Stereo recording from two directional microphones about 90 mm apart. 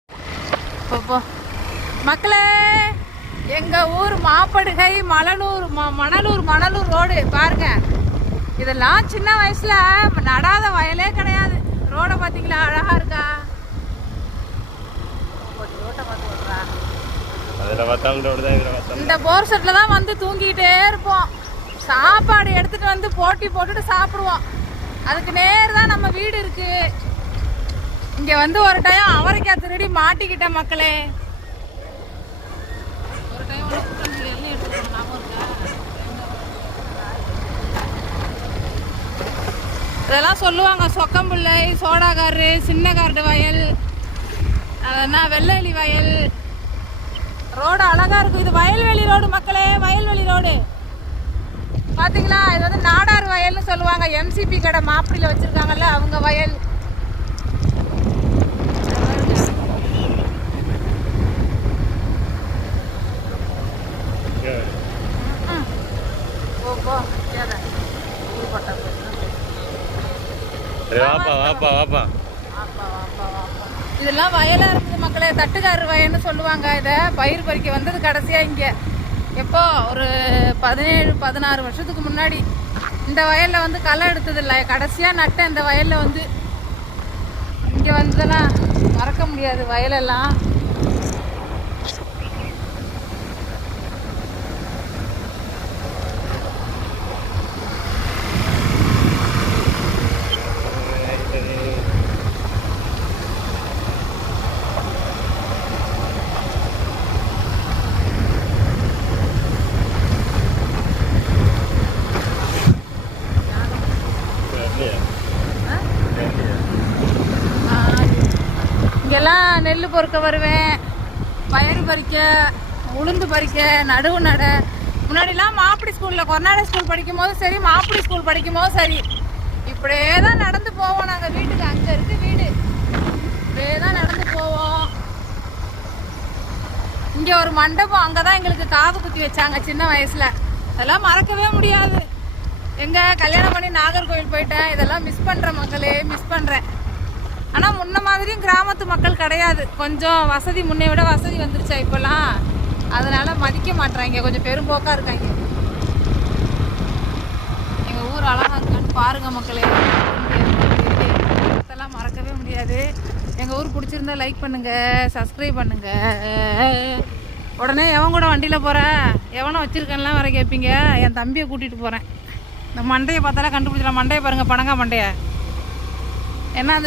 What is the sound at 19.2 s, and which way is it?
Speech, 55° right (ahead or behind).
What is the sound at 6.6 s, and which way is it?
Speech, 10° right (ahead or behind).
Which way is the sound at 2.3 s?
25° right (ahead or behind).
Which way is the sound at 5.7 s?
60° right (ahead or behind).